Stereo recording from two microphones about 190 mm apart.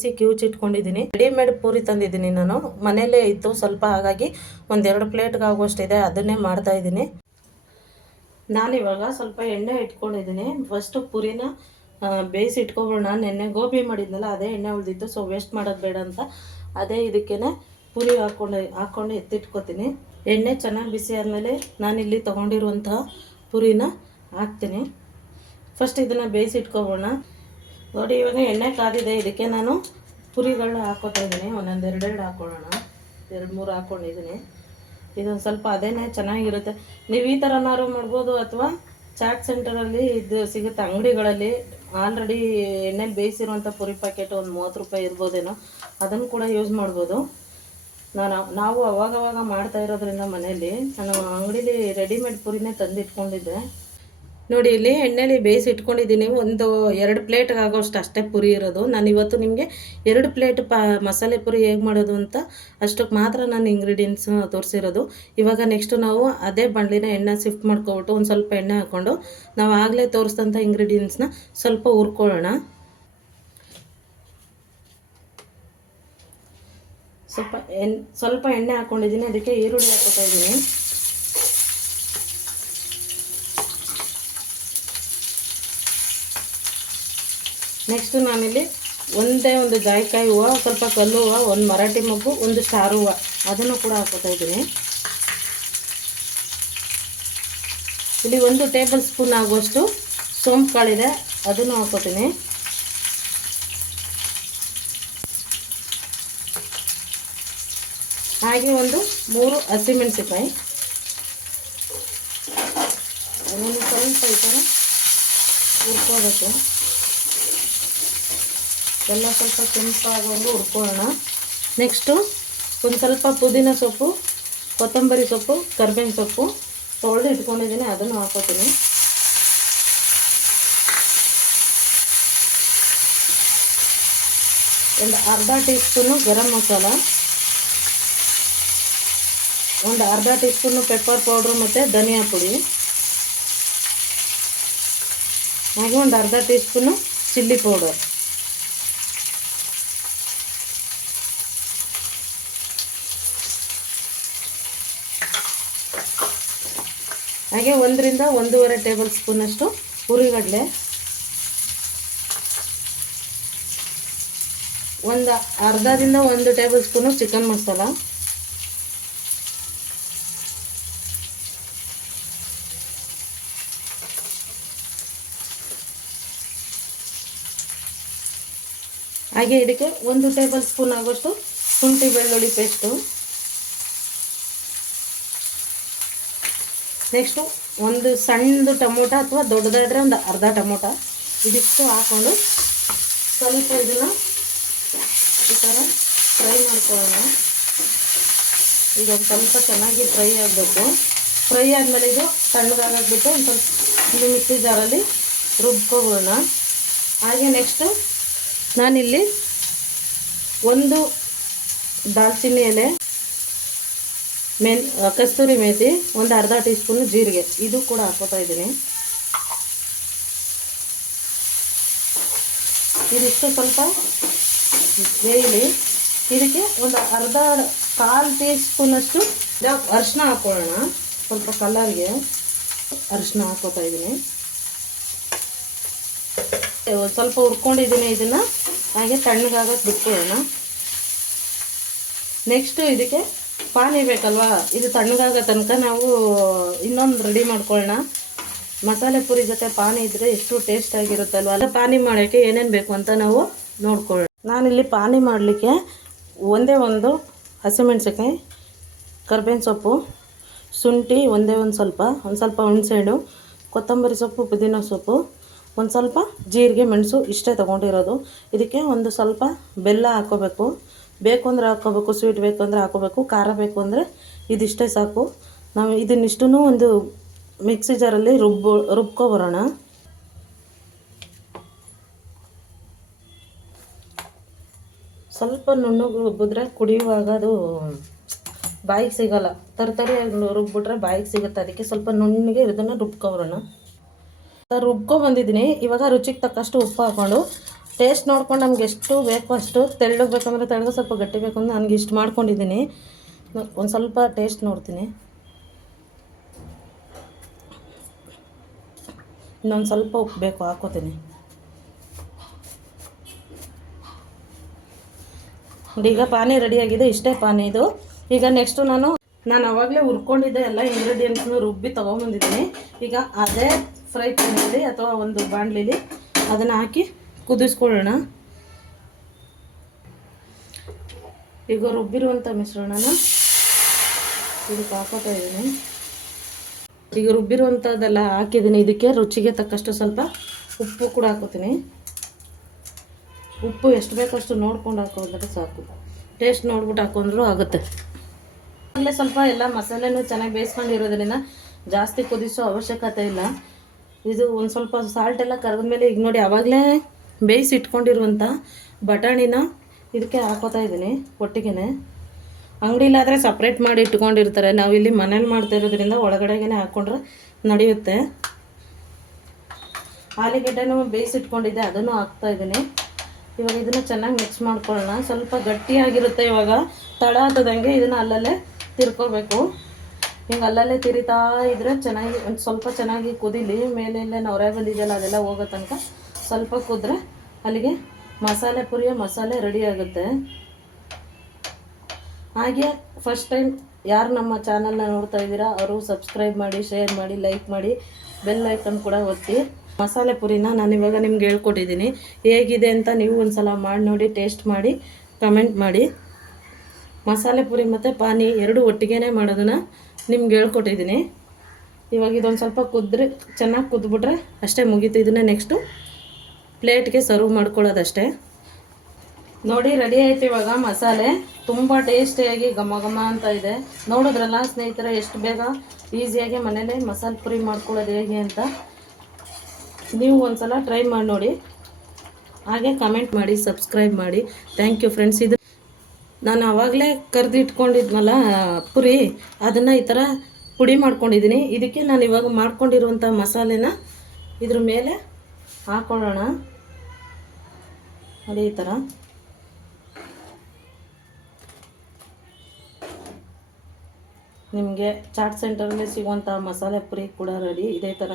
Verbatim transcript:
ಕಿವುಚ್ ಇಟ್ಕೊಂಡಿದ್ದೀನಿ. ರೆಡಿಮೇಡ್ ಪೂರಿ ತಂದಿದ್ದೀನಿ ನಾನು, ಮನೆಯಲ್ಲೇ ಇತ್ತು ಸ್ವಲ್ಪ, ಹಾಗಾಗಿ ಒಂದೆರಡು ಪ್ಲೇಟ್ಗೆ ಆಗುವಷ್ಟಿದೆ, ಅದನ್ನೇ ಮಾಡ್ತಾ ಇದ್ದೀನಿ. ನಾನಿವಾಗ ಸ್ವಲ್ಪ ಎಣ್ಣೆ ಇಟ್ಕೊಂಡಿದ್ದೀನಿ. ಫಸ್ಟು ಪೂರಿನ ಬೇಯಿಸಿ ಇಟ್ಕೊಬೋಣ. ನೆನ್ನೆ ಗೋಬಿ ಮಾಡಿದ್ನಲ್ಲ ಅದೇ ಎಣ್ಣೆ ಉಳಿದಿತ್ತು, ಸೊ ವೇಸ್ಟ್ ಮಾಡೋದು ಬೇಡ ಅಂತ ಅದೇ ಇದಕ್ಕೇ ಪೂರಿ ಹಾಕ್ಕೊಂಡು ಹಾಕ್ಕೊಂಡು ಎತ್ತಿಟ್ಕೊತೀನಿ. ಎಣ್ಣೆ ಚೆನ್ನಾಗಿ ಬಿಸಿ ಆದಮೇಲೆ ನಾನಿಲ್ಲಿ ತೊಗೊಂಡಿರುವಂತಹ ಪೂರಿನ ಹಾಕ್ತೀನಿ. ಫಸ್ಟ್ ಇದನ್ನು ಬೇಯಿಸಿ ಇಟ್ಕೊಬೋಣ. ನೋಡಿ ಇವಾಗ ಎಣ್ಣೆ ಕಾದಿದೆ, ಇದಕ್ಕೆ ನಾನು ಪೂರಿಗಳನ್ನ ಹಾಕ್ಕೋತಾ ಇದ್ದೀನಿ. ಒಂದೊಂದು ಎರಡೆರಡು ಹಾಕ್ಕೊಳ್ಳೋಣ, ಎರಡು ಮೂರು ಹಾಕ್ಕೊಂಡಿದ್ದೀನಿ. ಇದೊಂದು ಸ್ವಲ್ಪ ಅದೇನೇ ಚೆನ್ನಾಗಿರುತ್ತೆ. ನೀವು ಈ ಥರನಾರು ಮಾಡ್ಬೋದು, ಅಥವಾ ಚಾಟ್ ಸೆಂಟರಲ್ಲಿ ಇದು ಸಿಗುತ್ತೆ ಅಂಗಡಿಗಳಲ್ಲಿ ಆಲ್ರೆಡಿ ಎಣ್ಣೆಲಿ ಬೇಯಿಸಿರುವಂಥ ಪೂರಿ ಪ್ಯಾಕೆಟ್ ಒಂದು ಮೂವತ್ತು ರೂಪಾಯಿ ಇರ್ಬೋದೇನೋ, ಅದನ್ನು ಕೂಡ ಯೂಸ್ ಮಾಡ್ಬೋದು. ನಾನು ನಾವು ಅವಾಗವಾಗ ಮಾಡ್ತಾ ಇರೋದ್ರಿಂದ ಮನೆಯಲ್ಲಿ ನಾನು ಅಂಗಡೀಲಿ ರೆಡಿಮೇಡ್ ಪೂರಿನೇ ತಂದಿಟ್ಕೊಂಡಿದ್ದೆ. ನೋಡಿ ಇಲ್ಲಿ ಎಣ್ಣೆಲಿ ಬೇಯಿಸಿ ಇಟ್ಕೊಂಡಿದ್ದೀನಿ. ಒಂದು ಎರಡು ಪ್ಲೇಟ್ಗೆ ಆಗೋಷ್ಟು ಅಷ್ಟೇ ಪುರಿ ಇರೋದು. ನಾನು ಇವತ್ತು ನಿಮಗೆ ಎರಡು ಪ್ಲೇಟ್ ಪ ಮಸಾಲೆ ಪುರಿ ಹೇಗೆ ಮಾಡೋದು ಅಂತ ಅಷ್ಟಕ್ಕೆ ಮಾತ್ರ ನಾನು ಇಂಗ್ರೀಡಿಯೆಂಟ್ಸ್ ತೋರಿಸಿರೋದು. ಇವಾಗ ನೆಕ್ಸ್ಟು ನಾವು ಅದೇ ಬಾಣಲಿನ ಎಣ್ಣೆ ಶಿಫ್ಟ್ ಮಾಡ್ಕೊಬಿಟ್ಟು ಒಂದು ಸ್ವಲ್ಪ ಎಣ್ಣೆ ಹಾಕ್ಕೊಂಡು ನಾವು ಆಗಲೇ ತೋರಿಸಿದಂಥ ಇಂಗ್ರೀಡಿಯೆಂಟ್ಸ್ನ ಸ್ವಲ್ಪ ಹುರ್ಕೊಳ್ಳೋಣ. ಸ್ವಲ್ಪ ಎಣ್ ಸ್ವಲ್ಪ ಎಣ್ಣೆ ಹಾಕ್ಕೊಂಡಿದ್ದೀನಿ, ಅದಕ್ಕೆ ಈರುಳ್ಳಿ ಹಾಕ್ಕೊತಾ ಇದ್ದೀನಿ. ನೆಕ್ಸ್ಟು ನಾನಿಲ್ಲಿ ಒಂದೇ ಒಂದು ಜಾಯಿಕಾಯಿ ಹೂವು, ಸ್ವಲ್ಪ ಕಲ್ಲು ಹೂವು, ಒಂದು ಮರಾಠಿ ಮೊಗ್ಗು, ಒಂದು ಸ್ಟಾರ್ ಹೂವು, ಅದನ್ನು ಕೂಡ ಹಾಕ್ಕೊತಾ ಇದ್ದೀನಿ. ಇಲ್ಲಿ ಒಂದು ಟೇಬಲ್ ಸ್ಪೂನ್ ಆಗುವಷ್ಟು ಸೋಂಪು ಕಾಳಿದೆ, ಅದನ್ನು ಹಾಕ್ಕೊತೀನಿ. ಹಾಗೆ ಒಂದು ಮೂರು ಹಸಿಮೆಣಸಿಕಾಯಿ, ಅದನ್ನು ಸ್ವಲ್ಪ ಈ ಥರ ಹುರ್ಕೋಬೇಕು. ಎಲ್ಲ ಸ್ವಲ್ಪ ಕೆಂಪಾಗೋಂಗೆ ಹುರ್ಕೊಳ್ಳೋಣ. ನೆಕ್ಸ್ಟು ಒಂದು ಸ್ವಲ್ಪ ಪುದೀನ ಸೊಪ್ಪು, ಕೊತ್ತಂಬರಿ ಸೊಪ್ಪು, ಕರಿಬೇವಿನ ಸೊಪ್ಪು ತೊಳೆದು ಇಟ್ಕೊಂಡಿದ್ದೀನಿ, ಅದನ್ನು ಹಾಕೋತೀನಿ. ಒಂದು ಅರ್ಧ ಟೀ ಸ್ಪೂನು ಗರಂ ಮಸಾಲ, ಒಂದು ಅರ್ಧ ಟೀ ಸ್ಪೂನು ಪೆಪ್ಪರ್ ಪೌಡ್ರು ಮತ್ತು ಧನಿಯಾ ಪುಡಿ, ಹಾಗೆ ಒಂದು ಅರ್ಧ ಟೀ ಸ್ಪೂನು ಚಿಲ್ಲಿ ಪೌಡರ್. ಹಾಗೆ ಒಂದರಿಂದ ಒಂದೂವರೆ ಟೇಬಲ್ ಸ್ಪೂನಷ್ಟು ಹುರಿಗಡಲೆ, ಒಂದು ಅರ್ಧದಿಂದ ಒಂದು ಟೇಬಲ್ ಸ್ಪೂನು ಚಿಕನ್ ಮಸಾಲ, ಹಾಗೆ ಇದಕ್ಕೆ ಒಂದು ಟೇಬಲ್ ಸ್ಪೂನ್ ಆಗೋಷ್ಟು ಶುಂಠಿ ಬೆಳ್ಳುಳ್ಳಿ ಪೇಸ್ಟು. ನೆಕ್ಸ್ಟು ಒಂದು ಸಣ್ಣದು ಟೊಮೊಟೊ ಅಥವಾ ದೊಡ್ಡದಾದರೆ ಒಂದು ಅರ್ಧ ಟೊಮೊಟೊ, ಇದಿಷ್ಟು ಹಾಕ್ಕೊಂಡು ಸ್ವಲ್ಪ ಇದನ್ನು ಈ ಥರ ಫ್ರೈ ಮಾಡ್ಕೊಳ್ಳೋಣ. ಈಗ ಒಂದು ಸ್ವಲ್ಪ ಚೆನ್ನಾಗಿ ಫ್ರೈ ಆಗಬೇಕು. ಫ್ರೈ ಆದಮೇಲೆ ಇದು ಸಣ್ಣದಾಗಿಬಿಟ್ಟು ಒಂದು ಸ್ವಲ್ಪ ಇದು ಮಿಕ್ಸಿ ಜಾರಲ್ಲಿ ರುಬ್ಕೊಳ್ಳೋಣ. ಹಾಗೆ ನೆಕ್ಸ್ಟು ನಾನಿಲ್ಲಿ ಒಂದು ದಾಲ್ಚಿನ್ನಿ ಎಲೆ, ಮೆನ್ ಕಸ್ತೂರಿ ಮೇಥಿ, ಒಂದು ಅರ್ಧ ಟೀ ಸ್ಪೂನು ಜೀರಿಗೆ, ಇದು ಕೂಡ ಹಾಕ್ಕೋತಾ ಇದ್ದೀನಿ. ಇದಿಷ್ಟು ಸ್ವಲ್ಪ ಬೇಯಲಿ. ಇದಕ್ಕೆ ಒಂದು ಅರ್ಧ ಕಾಲು ಟೀ ಸ್ಪೂನಷ್ಟು ಅರಿಶಿನ ಹಾಕ್ಕೊಳ್ಳೋಣ, ಸ್ವಲ್ಪ ಕಲರ್ಗೆ ಅರಿಶಿನ ಹಾಕ್ಕೋತಾ ಇದ್ದೀನಿ. ಸ್ವಲ್ಪ ಹುರ್ಕೊಂಡಿದ್ದೀನಿ ಇದನ್ನು, ಹಾಗೆ ತಣ್ಣಗಾಗಕ್ಕೆ ಬಿಟ್ಕೊಳ್ಳೋಣ. ನೆಕ್ಸ್ಟು ಇದಕ್ಕೆ ಪಾನಿ ಬೇಕಲ್ವಾ, ಇದು ತಣ್ಣಗಾಗೋ ತನಕ ನಾವು ಇನ್ನೊಂದು ರೆಡಿ ಮಾಡ್ಕೊಳ್ಳೋಣ. ಮಸಾಲೆ ಪೂರಿ ಜೊತೆ ಪಾನಿ ಇದ್ದರೆ ಎಷ್ಟು ಟೇಸ್ಟ್ ಆಗಿರುತ್ತಲ್ವ. ಅಲ್ಲ ಪಾನಿ ಮಾಡೋಕ್ಕೆ ಏನೇನು ಬೇಕು ಅಂತ ನಾವು ನೋಡ್ಕೊಳ್ಳೋಣ. ನಾನಿಲ್ಲಿ ಪಾನಿ ಮಾಡಲಿಕ್ಕೆ ಒಂದೇ ಒಂದು ಹಸಿಮೆಣಸಿನ್ಕಾಯಿ, ಕರ್ಬೇವಿನ ಸೊಪ್ಪು, ಶುಂಠಿ ಒಂದೇ ಒಂದು ಸ್ವಲ್ಪ, ಒಂದು ಸ್ವಲ್ಪ ಹುಣಸೆಹಣ್ಣು, ಕೊತ್ತಂಬರಿ ಸೊಪ್ಪು, ಪುದೀನ ಸೊಪ್ಪು, ಒಂದು ಸ್ವಲ್ಪ ಜೀರಿಗೆ, ಮೆಣಸು ಇಷ್ಟೇ ತೊಗೊಂಡಿರೋದು. ಇದಕ್ಕೆ ಒಂದು ಸ್ವಲ್ಪ ಬೆಲ್ಲ ಹಾಕ್ಕೋಬೇಕು. ಬೇಕು ಅಂದರೆ ಹಾಕ್ಕೋಬೇಕು, ಸ್ವೀಟ್ ಬೇಕು ಅಂದರೆ ಹಾಕ್ಕೋಬೇಕು, ಖಾರ ಬೇಕು ಅಂದರೆ ಇದಿಷ್ಟೇ ಸಾಕು. ನಾವು ಇದನ್ನಿಷ್ಟೂ ಒಂದು ಮಿಕ್ಸಿ ಜಾರಲ್ಲಿ ರುಬ್ಬ ರುಬ್ಕೊಬರೋಣ. ಸ್ವಲ್ಪ ನುಣ್ಣಗೆ ರುಬ್ಬಿದ್ರೆ ಕುಡಿಯುವಾಗ ಅದು ಬಾಯಿಗೆ ಸಿಗೋಲ್ಲ, ತರತರಿಯಾಗಿ ರುಬ್ಬಿಟ್ರೆ ಬಾಯಿಗೆ ಸಿಗುತ್ತೆ. ಅದಕ್ಕೆ ಸ್ವಲ್ಪ ನುಣ್ಣಗೆ ಇದನ್ನು ರುಬ್ಕೊಬರೋಣ. ರುಬ್ಕೊಬಂದಿದ್ದೀನಿ. ಇವಾಗ ರುಚಿಗೆ ತಕ್ಕಷ್ಟು ಉಪ್ಪು ಹಾಕ್ಕೊಂಡು ಟೇಸ್ಟ್ ನೋಡ್ಕೊಂಡು ನಮ್ಗೆ ಎಷ್ಟು ಬೇಕೋ ಅಷ್ಟು, ತೆಳ್ಳಗೆ ಬೇಕಂದ್ರೆ ತೆಳ್ಳಗೆ, ಸ್ವಲ್ಪ ಗಟ್ಟಿ ಬೇಕಂದ್ರೆ ನನಗೆ ಇಷ್ಟು ಮಾಡ್ಕೊಂಡಿದ್ದೀನಿ. ಒಂದು ಸ್ವಲ್ಪ ಟೇಸ್ಟ್ ನೋಡ್ತೀನಿ. ಇನ್ನೊಂದು ಸ್ವಲ್ಪ ಉಪ್ಪು ಬೇಕು, ಹಾಕ್ಕೋತೀನಿ. ಈಗ ಪಾನಿ ರೆಡಿಯಾಗಿದೆ, ಇಷ್ಟೇ ಪಾನಿ ಇದು. ಈಗ ನೆಕ್ಸ್ಟು ನಾನು ನಾನು ಆವಾಗಲೇ ಹುರ್ಕೊಂಡಿದ್ದೆ ಎಲ್ಲ ಇಂಗ್ರೀಡಿಯೆಂಟ್ಸ್ನು ರುಬ್ಬಿ ತೊಗೊಂಬಂದಿದ್ದೀನಿ. ಈಗ ಅದೇ ಫ್ರೈ ಪ್ಯಾನಲ್ಲಿ ಅಥವಾ ಒಂದು ಬಾಣಲಿಲಿ ಅದನ್ನು ಹಾಕಿ ಕುದಿಸ್ಕೊಳ್ಳೋಣ. ಈಗ ರುಬ್ಬಿರುವಂಥ ಮಿಶ್ರಣನ ಇದಕ್ಕೆ ಹಾಕೋತಾ ಇದ್ದೀನಿ. ಈಗ ರುಬ್ಬಿರುವಂಥದ್ದೆಲ್ಲ ಹಾಕಿದ್ದೀನಿ. ಇದಕ್ಕೆ ರುಚಿಗೆ ತಕ್ಕಷ್ಟು ಸ್ವಲ್ಪ ಉಪ್ಪು ಕೂಡ ಹಾಕೋತೀನಿ. ಉಪ್ಪು ಎಷ್ಟು ಬೇಕಷ್ಟು ನೋಡ್ಕೊಂಡು ಹಾಕೋದ್ರೆ ಸಾಕು. ಟೇಸ್ಟ್ ನೋಡ್ಬಿಟ್ಟು ಹಾಕೊಂಡ್ರೂ ಆಗುತ್ತೆ. ಅಲ್ಲೇ ಸ್ವಲ್ಪ ಎಲ್ಲ ಮಸಾಲೆನೂ ಚೆನ್ನಾಗಿ ಬೇಯಿಸ್ಕೊಂಡಿರೋದ್ರಿಂದ ಜಾಸ್ತಿ ಕುದಿಸೋ ಅವಶ್ಯಕತೆ ಇಲ್ಲ. ಇದು ಒಂದು ಸ್ವಲ್ಪ ಸಾಲ್ಟ್ ಎಲ್ಲ ಕರೆದ ಮೇಲೆ ಈಗ ನೋಡಿ ಆವಾಗಲೇ ಬೇಯಿಸಿ ಇಟ್ಕೊಂಡಿರುವಂಥ ಬಟಾಣಿನ ಇದಕ್ಕೆ ಹಾಕೋತಾ ಇದ್ದೀನಿ ಒಟ್ಟಿಗೆ. ಅಂಗಡಿಲಾದರೆ ಸಪ್ರೇಟ್ ಮಾಡಿ ಇಟ್ಕೊಂಡಿರ್ತಾರೆ. ನಾವು ಇಲ್ಲಿ ಮನೇಲಿ ಮಾಡ್ತಾ ಇರೋದ್ರಿಂದ ಒಳಗಡೆಗೆ ಹಾಕ್ಕೊಂಡ್ರೆ ನಡೆಯುತ್ತೆ. ಆಲೂಗೆಡ್ಡೆನೂ ಬೇಯಿಸಿ ಇಟ್ಕೊಂಡಿದ್ದೆ, ಅದನ್ನು ಹಾಕ್ತಾಯಿದ್ದೀನಿ. ಇವಾಗ ಇದನ್ನು ಚೆನ್ನಾಗಿ ಮಿಕ್ಸ್ ಮಾಡ್ಕೊಳ್ಳೋಣ. ಸ್ವಲ್ಪ ಗಟ್ಟಿಯಾಗಿರುತ್ತೆ. ಇವಾಗ ತಳ ಹತ್ತದಂಗೆ ಇದನ್ನು ಅಲ್ಲಲ್ಲೇ ತಿರ್ಕೋಬೇಕು. ಹಿಂಗೆ ಅಲ್ಲಲ್ಲೇ ತಿರಿತಾ ಇದ್ದರೆ ಚೆನ್ನಾಗಿ ಒಂದು ಸ್ವಲ್ಪ ಚೆನ್ನಾಗಿ ಕುದೀಲಿ. ಮೇಲೆಲ್ಲ ನೊರೆ ಬಂದಿದೆಯಲ್ಲ ಅದೆಲ್ಲ ಹೋಗೋ ತನಕ ಸ್ವಲ್ಪ ಕುದ್ರೆ ಅಲ್ಲಿಗೆ ಮಸಾಲೆ ಪುರಿಯ ಮಸಾಲೆ ರೆಡಿ ಆಗುತ್ತೆ. ಹಾಗೆ ಫಸ್ಟ್ ಟೈಮ್ ಯಾರು ನಮ್ಮ ಚಾನಲ್ನ ನೋಡ್ತಾ ಇದ್ದೀರಾ ಅವರು ಸಬ್ಸ್ಕ್ರೈಬ್ ಮಾಡಿ, ಶೇರ್ ಮಾಡಿ, ಲೈಕ್ ಮಾಡಿ, ಬೆಲ್ ಐಕನ್ ಕೂಡ ಒತ್ತಿ. ಮಸಾಲೆ ಪುರಿನ ನಾನು ಇವಾಗ ನಿಮ್ಗೆ ಹೇಳ್ಕೊಟ್ಟಿದ್ದೀನಿ. ಹೇಗಿದೆ ಅಂತ ನೀವು ಒಂದು ಸಲ ಮಾಡಿ ನೋಡಿ, ಟೇಸ್ಟ್ ಮಾಡಿ ಕಮೆಂಟ್ ಮಾಡಿ. ಮಸಾಲೆ ಪುರಿ ಮತ್ತು ಪಾನಿ ಎರಡು ಒಟ್ಟಿಗೆ ಮಾಡೋದನ್ನು ನಿಮ್ಗೆ ಹೇಳ್ಕೊಟ್ಟಿದ್ದೀನಿ. ಇವಾಗ ಇದೊಂದು ಸ್ವಲ್ಪ ಕುದ್ರೆ ಚೆನ್ನಾಗಿ ಕುದ್ಬಿಟ್ರೆ ಅಷ್ಟೇ ಮುಗೀತು. ಇದನ್ನೇ ನೆಕ್ಸ್ಟು ಪ್ಲೇಟ್ಗೆ ಸರ್ವ್ ಮಾಡ್ಕೊಳ್ಳೋದಷ್ಟೇ. ನೋಡಿ ರೆಡಿ ಆಯ್ತು ಇವಾಗ ಮಸಾಲೆ. ತುಂಬ ಟೇಸ್ಟಿಯಾಗಿ ಘಮ ಘಮ ಅಂತ ಇದೆ. ನೋಡಿದ್ರಲ್ಲ ಸ್ನೇಹಿತರೆ, ಎಷ್ಟು ಬೇಗ ಈಸಿಯಾಗಿ ಮನೇಲೇ ಮಸಾಲೆ ಪುರಿ ಮಾಡ್ಕೊಳ್ಳೋದು ಹೇಗೆ ಅಂತ. ನೀವು ಒಂದು ಸಲ ಟ್ರೈ ಮಾಡಿ ನೋಡಿ. ಹಾಗೆ ಕಮೆಂಟ್ ಮಾಡಿ, ಸಬ್ಸ್ಕ್ರೈಬ್ ಮಾಡಿ. Thank you friends. ಇದು ನಾನು ಆವಾಗಲೇ ಕರೆದು ಇಟ್ಕೊಂಡಿದ್ನಲ್ಲ ಪುರಿ, ಅದನ್ನು ಈ ಥರ ಪುಡಿ ಮಾಡ್ಕೊಂಡಿದ್ದೀನಿ. ಇದಕ್ಕೆ ನಾನು ಇವಾಗ ಮಾಡ್ಕೊಂಡಿರುವಂಥ ಮಸಾಲೆನ ಇದ್ರ ಮೇಲೆ ಹಾಕೊಳ್ಳೋಣ. ನೋಡಿ ಈ ಥರ ನಿಮಗೆ ಚಾಟ್ ಸೆಂಟರಲ್ಲಿ ಸಿಗುವಂಥ ಮಸಾಲೆ ಪುರಿ ಕೂಡ ರೆಡಿ. ಇದೇ ಥರ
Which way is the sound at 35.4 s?
40° right (ahead or behind).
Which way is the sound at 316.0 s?
35° right (ahead or behind).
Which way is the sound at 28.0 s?
35° right (ahead or behind).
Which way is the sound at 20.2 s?
50° right (ahead or behind).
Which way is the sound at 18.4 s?
30° right (ahead or behind).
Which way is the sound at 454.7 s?
30° right (ahead or behind).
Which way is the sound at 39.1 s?
35° right (ahead or behind).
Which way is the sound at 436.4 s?
55° right (ahead or behind).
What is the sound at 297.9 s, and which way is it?
A woman's voice, 30° right (ahead or behind).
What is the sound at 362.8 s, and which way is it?
Speech, 40° right (ahead or behind).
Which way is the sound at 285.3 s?
25° right (ahead or behind).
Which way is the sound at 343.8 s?
45° right (ahead or behind).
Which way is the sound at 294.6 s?
30° right (ahead or behind).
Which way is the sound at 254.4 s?
30° right (ahead or behind).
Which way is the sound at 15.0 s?
35° right (ahead or behind).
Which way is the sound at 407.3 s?
50° right (ahead or behind).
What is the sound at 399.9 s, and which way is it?
Speech, 35° right (ahead or behind).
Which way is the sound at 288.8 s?
20° right (ahead or behind).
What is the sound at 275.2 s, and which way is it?
Speech, 35° right (ahead or behind).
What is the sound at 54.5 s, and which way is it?
A woman's voice, 55° right (ahead or behind).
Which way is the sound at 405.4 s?
55° right (ahead or behind).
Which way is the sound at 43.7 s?
35° right (ahead or behind).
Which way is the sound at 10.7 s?
30° right (ahead or behind).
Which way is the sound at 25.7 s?
45° right (ahead or behind).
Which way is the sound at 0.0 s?
10° right (ahead or behind).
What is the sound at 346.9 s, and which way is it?
Speech, 60° right (ahead or behind).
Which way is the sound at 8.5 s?
55° right (ahead or behind).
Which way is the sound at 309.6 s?
30° right (ahead or behind).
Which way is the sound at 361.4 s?
40° right (ahead or behind).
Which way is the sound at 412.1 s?
50° right (ahead or behind).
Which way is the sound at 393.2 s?
30° right (ahead or behind).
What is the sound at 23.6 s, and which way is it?
A woman's voice, 55° right (ahead or behind).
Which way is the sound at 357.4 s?
55° right (ahead or behind).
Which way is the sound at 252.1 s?
55° right (ahead or behind).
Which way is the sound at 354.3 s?
35° right (ahead or behind).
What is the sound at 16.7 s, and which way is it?
Speech, 10° right (ahead or behind).